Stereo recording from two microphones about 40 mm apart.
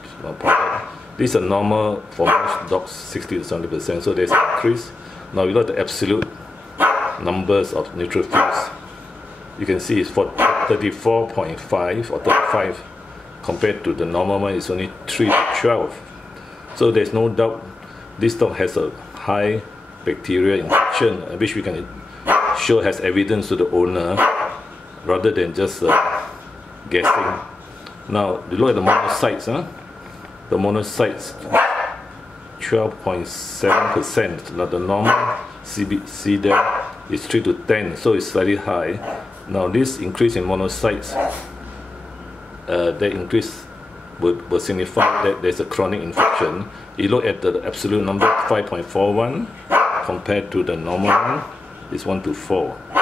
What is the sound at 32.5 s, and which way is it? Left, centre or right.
Speech, centre.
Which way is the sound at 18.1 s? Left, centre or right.
Centre.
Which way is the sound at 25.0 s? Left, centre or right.
Centre.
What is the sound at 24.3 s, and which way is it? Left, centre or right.
Dog, centre.